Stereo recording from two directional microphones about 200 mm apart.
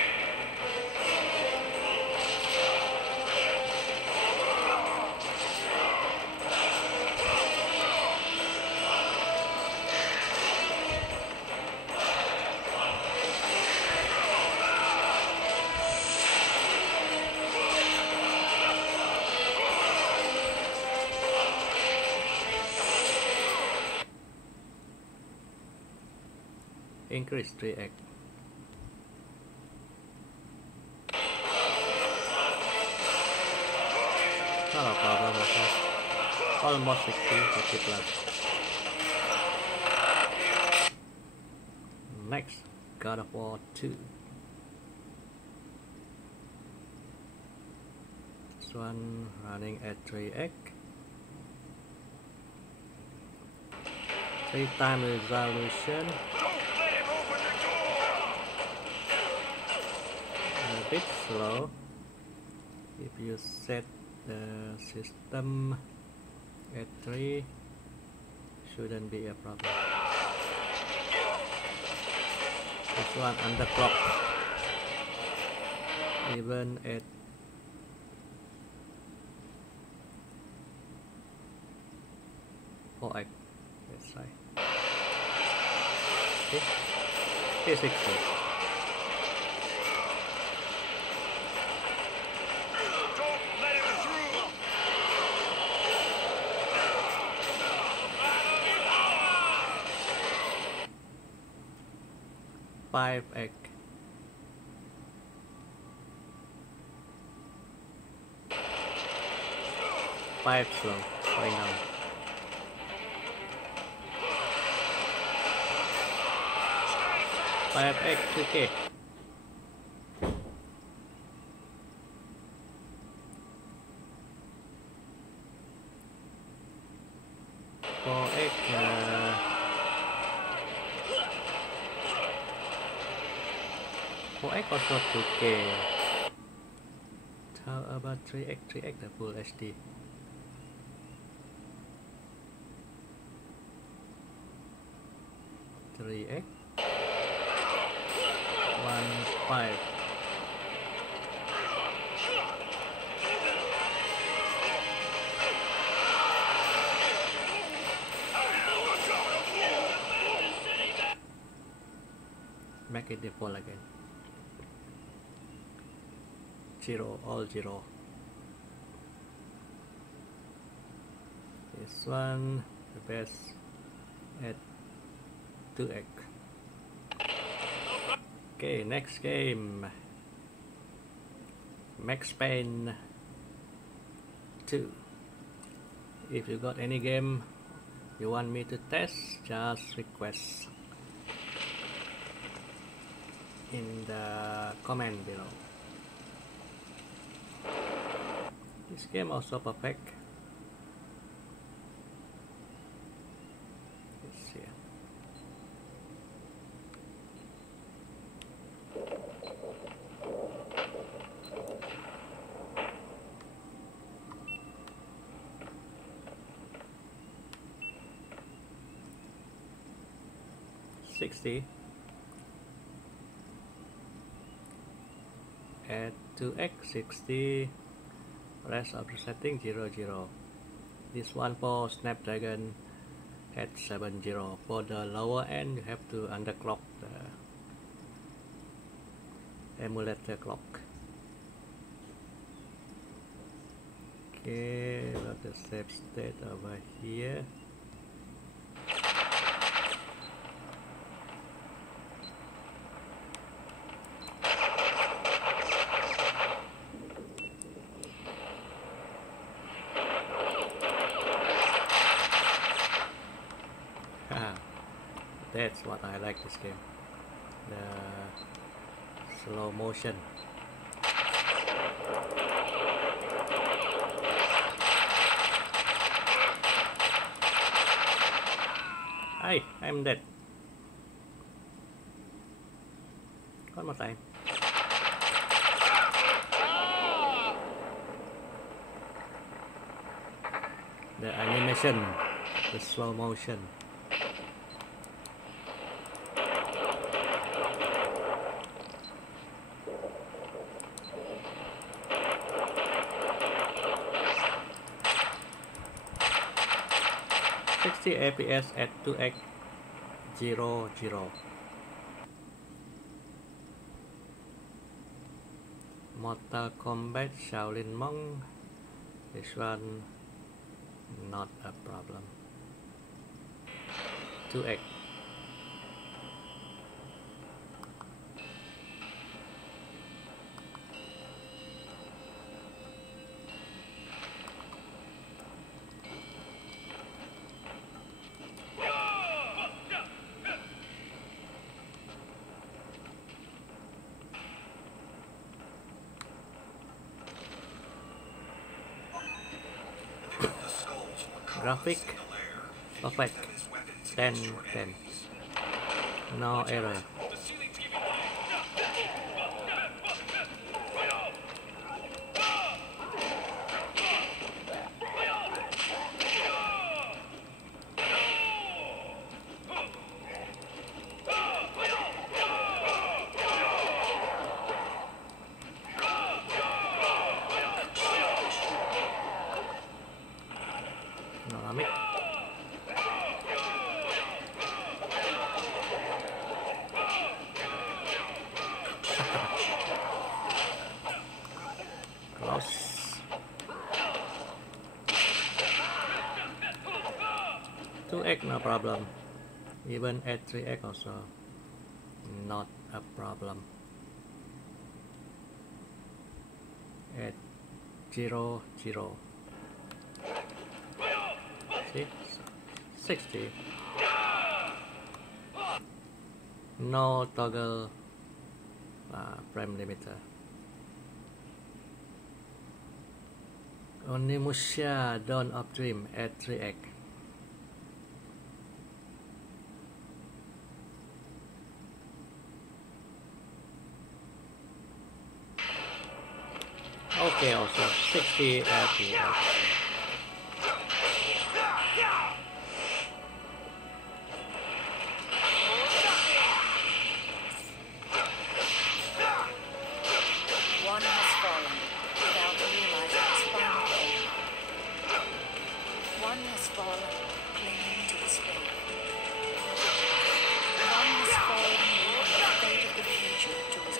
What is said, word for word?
Increase three x. Kalau power bosses almost sixty, fifty plus. Next, God of War two. This one running at three x. Three time resolution. A bit slow. If you set the system at three, shouldn't be a problem. This one underclock. Even at four x, let's try. Okay, three sixty. five x. five slow, going down. five x two K. four x uh, four x also two K. How about three x? three x the full H D. three x one five. Make it default again. Zero, all zero. This one the best at two x. Okay, next game, Max Payne two. If you got any game you want me to test, just request in the comment below. This game also perfect. It's here. sixty at two x sixty. Rest of the setting zero zero. This one for Snapdragon at seven zero. For the lower end you have to underclock the emulator clock. Okay, let the save state over here. That's what I like this game, the slow motion. Hey, I'm dead. One more time. The animation, the slow motion. sixty F P S at two x zero zero. Mortal Kombat Shaolin Monk. This one not a problem. two x. Graphic perfect, ten ten, no error. two x no problem, even at three x also not a problem. At zero zero, see, sixty, no toggle uh, frame limiter. Onimusha Dawn of Dream at three x. Okay, also sixty F P S. One has fallen without realizing its final fate. One has fallen clinging to his faith. One has fallen leaving the fate of the future to his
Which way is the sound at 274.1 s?
5° right (ahead or behind).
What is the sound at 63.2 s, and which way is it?
Speech, 10° left (ahead or behind).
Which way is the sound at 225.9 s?
10° left (ahead or behind).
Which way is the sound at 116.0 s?
5° right (ahead or behind).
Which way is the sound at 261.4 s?
5° right (ahead or behind).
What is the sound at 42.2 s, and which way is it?
Speech, 10° left (ahead or behind).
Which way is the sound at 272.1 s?
25° left (ahead or behind).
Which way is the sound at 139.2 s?
10° left (ahead or behind).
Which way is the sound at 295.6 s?
5° right (ahead or behind).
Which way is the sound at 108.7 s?
5° right (ahead or behind).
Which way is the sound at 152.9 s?
5° right (ahead or behind).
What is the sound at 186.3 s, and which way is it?
Speech, 5° left (ahead or behind).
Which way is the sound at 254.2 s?
5° right (ahead or behind).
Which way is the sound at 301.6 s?
5° right (ahead or behind).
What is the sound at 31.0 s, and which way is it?
Music, 5° right (ahead or behind).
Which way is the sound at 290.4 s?
5° right (ahead or behind).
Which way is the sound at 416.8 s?
10° left (ahead or behind).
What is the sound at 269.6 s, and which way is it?
Speech, 15° left (ahead or behind).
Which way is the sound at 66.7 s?
10° left (ahead or behind).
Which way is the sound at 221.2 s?
10° left (ahead or behind).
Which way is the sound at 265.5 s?
10° left (ahead or behind).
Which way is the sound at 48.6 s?
10° left (ahead or behind).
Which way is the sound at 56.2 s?
5° right (ahead or behind).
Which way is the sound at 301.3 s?
5° right (ahead or behind).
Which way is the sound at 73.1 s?
Centre (ahead or behind).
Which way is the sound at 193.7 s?
15° left (ahead or behind).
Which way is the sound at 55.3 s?
5° right (ahead or behind).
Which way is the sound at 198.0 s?
25° left (ahead or behind).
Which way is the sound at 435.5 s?
5° right (ahead or behind).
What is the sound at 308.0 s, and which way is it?
Speech, 15° left (ahead or behind).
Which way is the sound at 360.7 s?
30° left (ahead or behind).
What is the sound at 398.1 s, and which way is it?
Speech, 10° left (ahead or behind).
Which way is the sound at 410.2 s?
5° right (ahead or behind).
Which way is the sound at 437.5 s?
5° right (ahead or behind).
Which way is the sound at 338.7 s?
5° right (ahead or behind).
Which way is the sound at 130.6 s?
5° right (ahead or behind).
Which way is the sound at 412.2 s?
30° left (ahead or behind).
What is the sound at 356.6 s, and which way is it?
Speech, 10° left (ahead or behind).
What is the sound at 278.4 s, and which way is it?
Cat, 5° right (ahead or behind).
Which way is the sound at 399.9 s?
10° left (ahead or behind).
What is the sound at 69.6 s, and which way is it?
Music, 5° right (ahead or behind).